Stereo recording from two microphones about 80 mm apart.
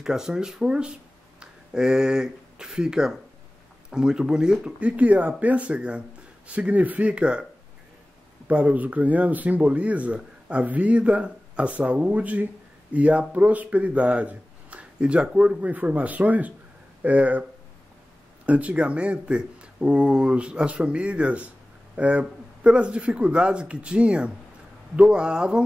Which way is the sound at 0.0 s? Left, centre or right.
Centre.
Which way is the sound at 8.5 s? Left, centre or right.
Centre.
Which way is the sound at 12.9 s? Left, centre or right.
Centre.